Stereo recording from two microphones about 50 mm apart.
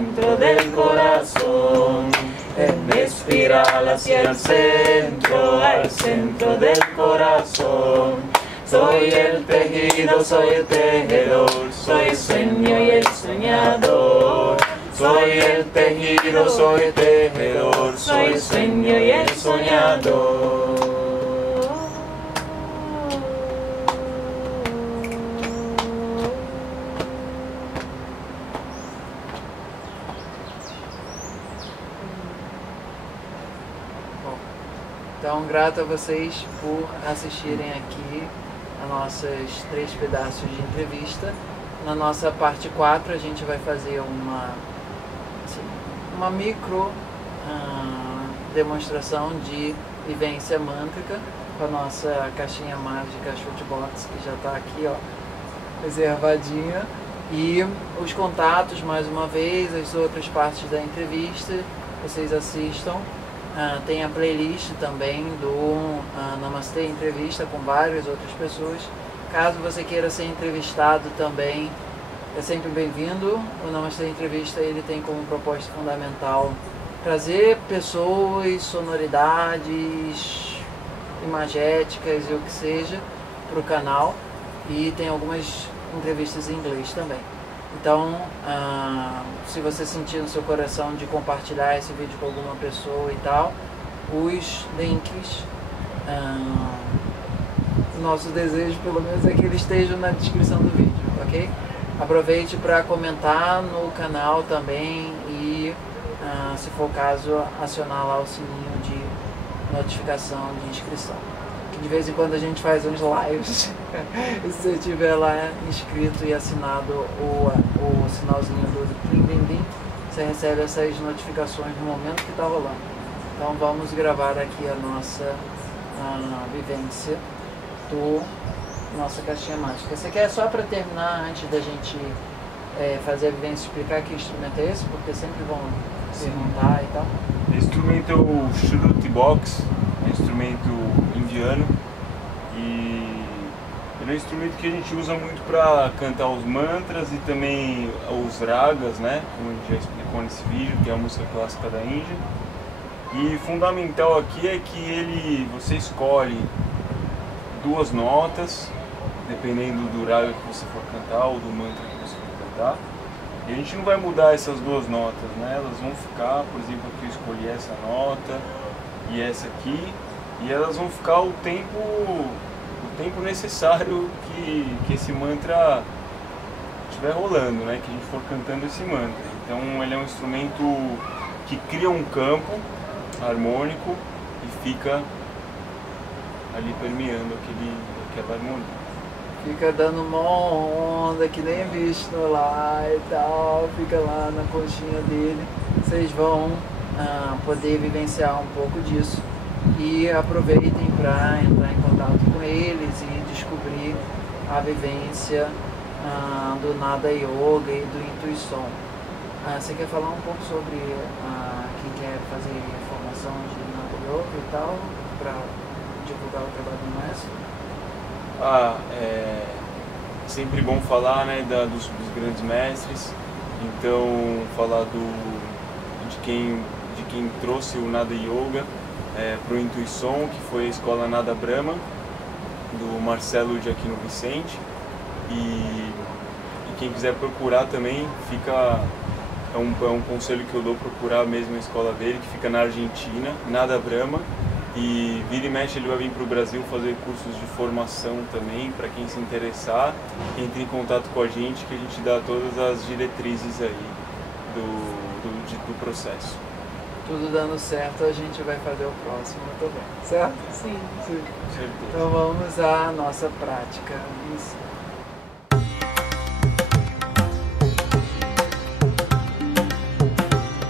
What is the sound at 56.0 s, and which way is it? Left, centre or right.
Speech, centre.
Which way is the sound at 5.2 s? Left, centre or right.
Centre.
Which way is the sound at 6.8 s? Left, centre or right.
Centre.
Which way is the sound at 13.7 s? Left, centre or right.
Left.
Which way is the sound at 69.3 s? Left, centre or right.
Centre.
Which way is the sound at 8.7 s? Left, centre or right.
Centre.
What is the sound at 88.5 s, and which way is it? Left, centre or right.
Speech, centre.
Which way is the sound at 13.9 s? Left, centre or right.
Centre.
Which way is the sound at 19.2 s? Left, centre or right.
Centre.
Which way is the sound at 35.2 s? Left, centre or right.
Centre.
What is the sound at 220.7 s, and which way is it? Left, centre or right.
Speech, centre.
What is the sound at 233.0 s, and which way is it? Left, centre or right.
Speech, centre.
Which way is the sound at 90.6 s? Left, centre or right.
Centre.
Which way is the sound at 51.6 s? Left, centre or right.
Centre.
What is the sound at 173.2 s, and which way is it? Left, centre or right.
Speech, centre.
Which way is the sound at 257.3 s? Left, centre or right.
Centre.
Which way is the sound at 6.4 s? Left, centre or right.
Centre.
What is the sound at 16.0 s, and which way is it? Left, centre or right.
Mantra, centre.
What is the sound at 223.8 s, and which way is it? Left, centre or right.
Speech, centre.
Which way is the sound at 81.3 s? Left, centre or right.
Centre.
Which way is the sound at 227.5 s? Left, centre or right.
Centre.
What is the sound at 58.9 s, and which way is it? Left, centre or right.
Speech, centre.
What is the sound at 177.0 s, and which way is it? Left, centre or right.
Speech, centre.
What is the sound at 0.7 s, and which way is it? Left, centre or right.
Choir, centre.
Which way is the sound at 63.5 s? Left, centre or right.
Centre.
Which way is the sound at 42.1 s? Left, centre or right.
Centre.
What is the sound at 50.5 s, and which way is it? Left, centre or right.
Speech, centre.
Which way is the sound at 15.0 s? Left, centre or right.
Centre.